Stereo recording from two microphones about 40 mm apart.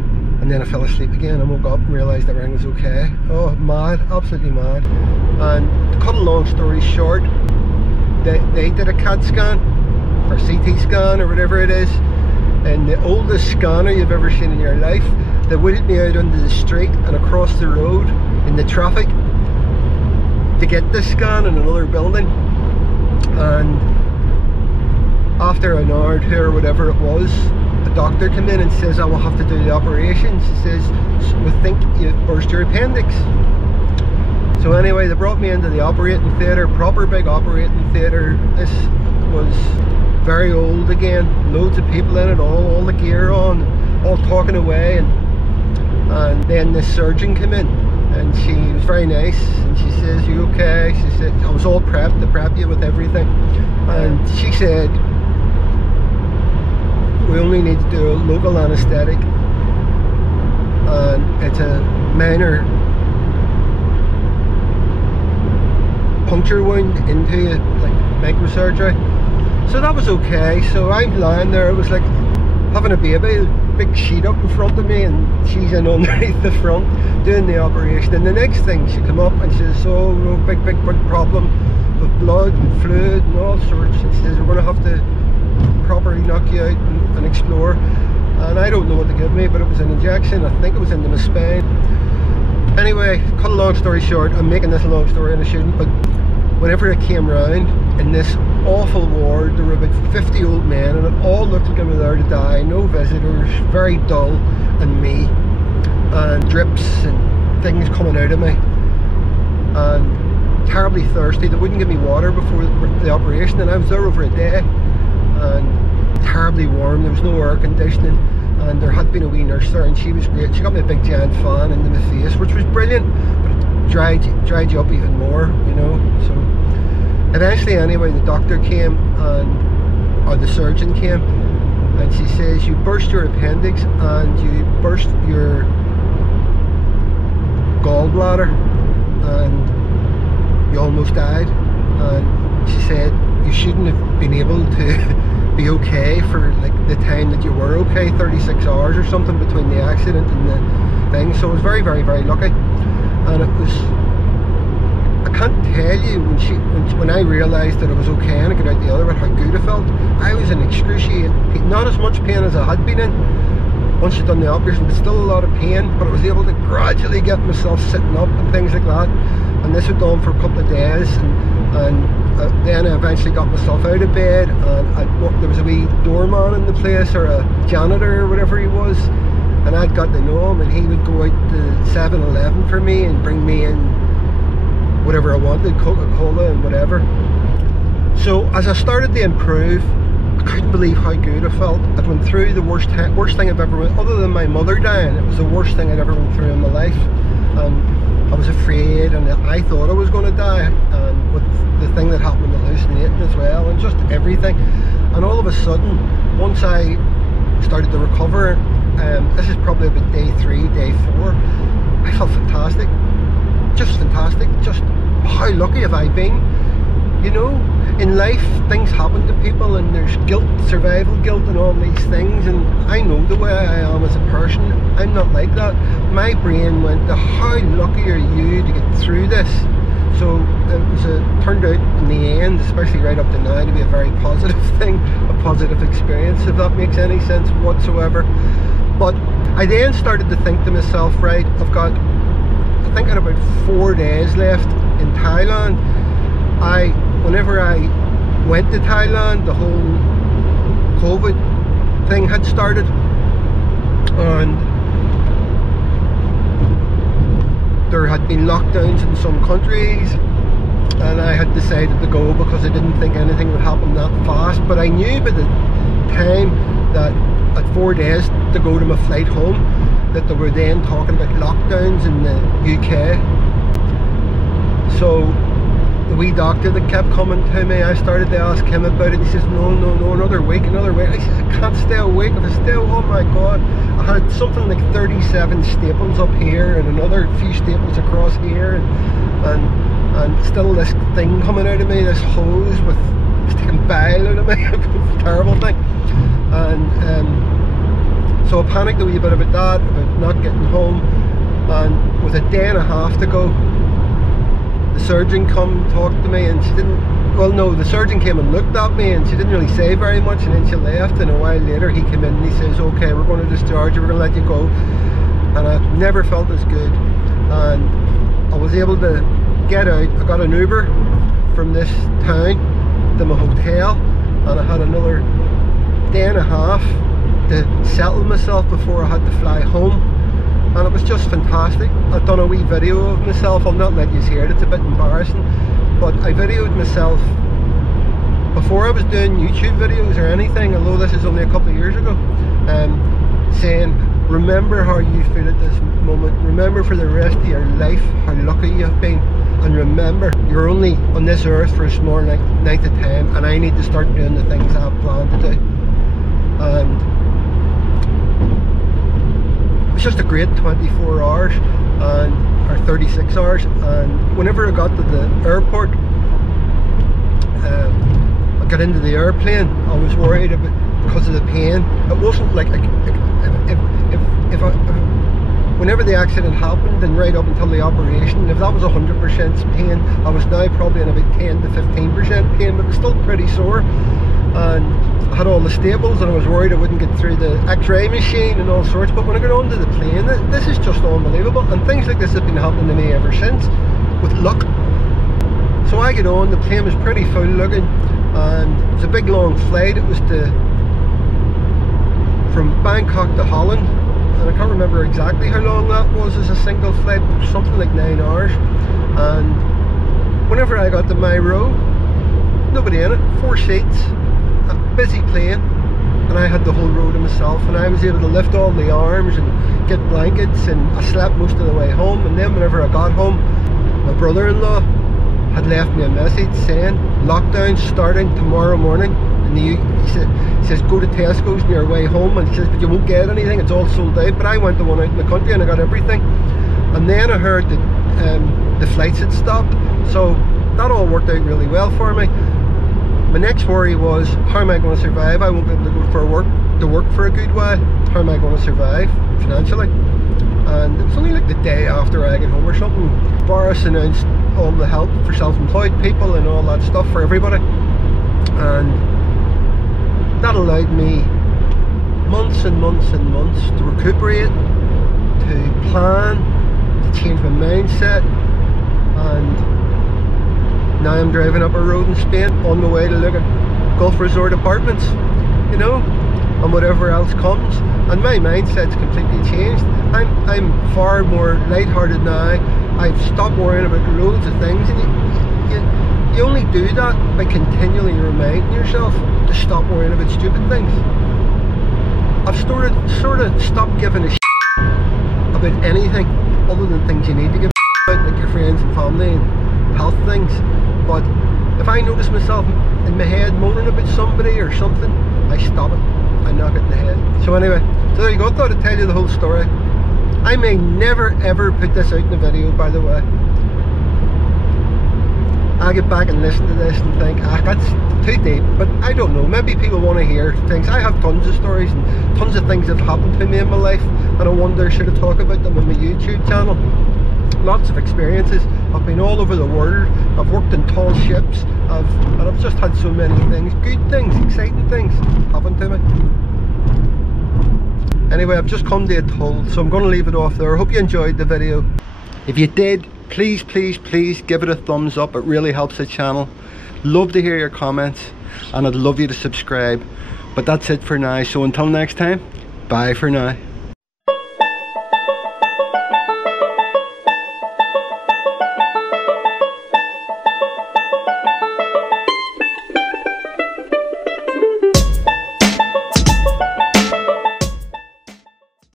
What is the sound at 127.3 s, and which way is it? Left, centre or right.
Speech, left.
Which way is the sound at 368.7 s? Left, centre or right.
Left.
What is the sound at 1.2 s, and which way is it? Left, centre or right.
Speech, left.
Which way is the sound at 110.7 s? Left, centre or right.
Left.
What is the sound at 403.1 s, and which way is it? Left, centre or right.
Speech, left.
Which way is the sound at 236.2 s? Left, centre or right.
Left.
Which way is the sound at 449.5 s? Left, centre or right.
Left.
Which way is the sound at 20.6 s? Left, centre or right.
Left.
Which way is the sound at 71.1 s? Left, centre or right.
Left.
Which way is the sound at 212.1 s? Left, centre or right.
Left.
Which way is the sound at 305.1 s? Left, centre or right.
Left.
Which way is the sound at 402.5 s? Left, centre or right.
Left.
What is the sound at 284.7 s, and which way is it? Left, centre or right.
Speech, left.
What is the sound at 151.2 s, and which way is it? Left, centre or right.
Speech, left.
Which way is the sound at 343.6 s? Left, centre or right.
Left.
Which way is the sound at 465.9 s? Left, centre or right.
Left.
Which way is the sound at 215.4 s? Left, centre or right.
Left.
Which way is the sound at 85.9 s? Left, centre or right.
Left.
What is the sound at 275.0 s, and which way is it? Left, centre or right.
Speech, left.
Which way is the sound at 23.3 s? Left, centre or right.
Left.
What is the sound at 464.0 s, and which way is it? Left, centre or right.
Speech, left.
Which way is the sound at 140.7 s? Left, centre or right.
Left.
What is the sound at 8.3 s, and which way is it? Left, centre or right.
Speech, left.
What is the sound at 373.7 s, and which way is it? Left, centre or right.
Vehicle, left.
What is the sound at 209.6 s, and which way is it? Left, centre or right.
Speech, left.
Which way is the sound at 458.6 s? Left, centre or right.
Left.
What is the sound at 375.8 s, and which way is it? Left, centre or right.
Speech, left.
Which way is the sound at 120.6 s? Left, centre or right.
Left.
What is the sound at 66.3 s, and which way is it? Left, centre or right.
Speech, left.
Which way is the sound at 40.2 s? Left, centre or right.
Left.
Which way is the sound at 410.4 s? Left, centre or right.
Left.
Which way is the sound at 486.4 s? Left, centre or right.
Left.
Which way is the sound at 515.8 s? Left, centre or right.
Left.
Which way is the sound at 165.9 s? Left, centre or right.
Left.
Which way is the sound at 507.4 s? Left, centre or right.
Left.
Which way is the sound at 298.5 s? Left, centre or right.
Left.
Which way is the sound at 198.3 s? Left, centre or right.
Left.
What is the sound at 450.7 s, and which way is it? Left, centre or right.
Vehicle, left.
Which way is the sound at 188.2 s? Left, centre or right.
Left.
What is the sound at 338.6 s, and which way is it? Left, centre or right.
Speech, left.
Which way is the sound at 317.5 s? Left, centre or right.
Left.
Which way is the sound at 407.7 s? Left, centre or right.
Left.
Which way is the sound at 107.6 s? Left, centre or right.
Left.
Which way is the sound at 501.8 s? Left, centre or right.
Left.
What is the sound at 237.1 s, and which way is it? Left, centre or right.
Speech, left.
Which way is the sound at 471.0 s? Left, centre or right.
Left.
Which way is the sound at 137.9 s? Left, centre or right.
Left.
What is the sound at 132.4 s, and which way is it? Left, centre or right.
Speech, left.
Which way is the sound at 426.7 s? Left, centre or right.
Left.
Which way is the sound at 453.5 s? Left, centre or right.
Left.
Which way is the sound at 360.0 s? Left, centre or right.
Left.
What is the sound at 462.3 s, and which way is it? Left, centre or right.
Speech, left.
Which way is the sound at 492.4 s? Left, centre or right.
Left.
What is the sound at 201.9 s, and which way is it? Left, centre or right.
Speech, left.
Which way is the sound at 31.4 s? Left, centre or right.
Left.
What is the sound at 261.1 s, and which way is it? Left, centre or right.
Speech, left.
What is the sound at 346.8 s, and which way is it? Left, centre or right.
Speech, left.